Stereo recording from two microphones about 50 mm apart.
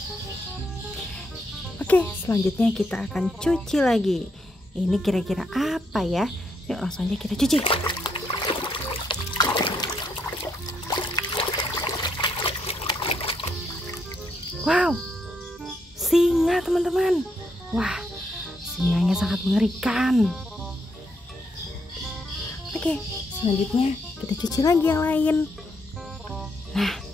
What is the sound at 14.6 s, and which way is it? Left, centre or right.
Cricket, centre.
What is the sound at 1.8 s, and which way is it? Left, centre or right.
Music, left.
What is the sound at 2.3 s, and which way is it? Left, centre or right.
Speech, left.